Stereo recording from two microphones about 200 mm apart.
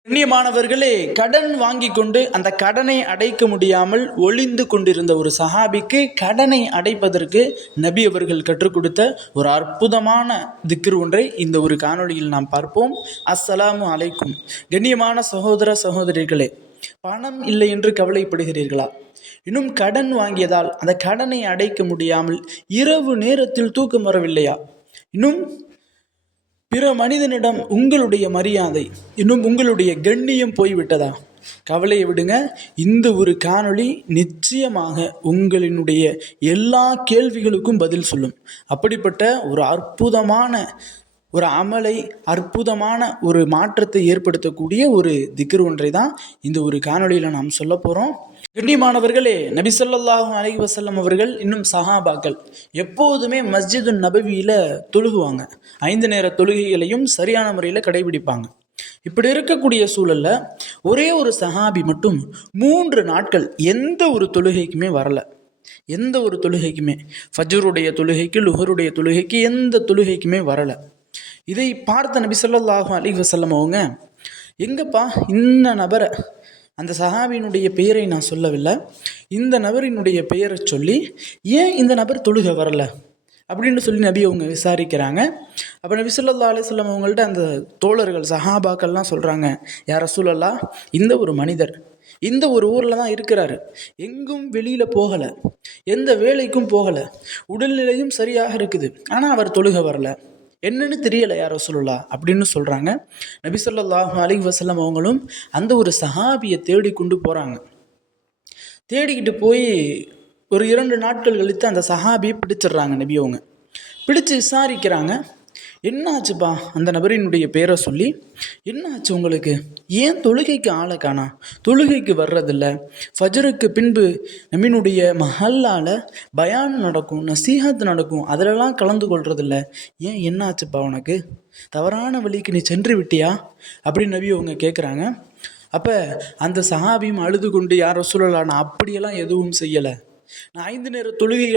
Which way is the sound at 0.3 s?
30° right (ahead or behind).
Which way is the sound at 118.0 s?
40° right (ahead or behind).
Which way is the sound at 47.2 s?
40° right (ahead or behind).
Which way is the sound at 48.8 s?
35° right (ahead or behind).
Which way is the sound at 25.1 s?
45° right (ahead or behind).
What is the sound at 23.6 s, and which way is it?
Speech, 35° right (ahead or behind).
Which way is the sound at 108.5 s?
40° right (ahead or behind).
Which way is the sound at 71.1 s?
40° right (ahead or behind).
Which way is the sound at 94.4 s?
40° right (ahead or behind).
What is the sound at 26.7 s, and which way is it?
Speech, 35° right (ahead or behind).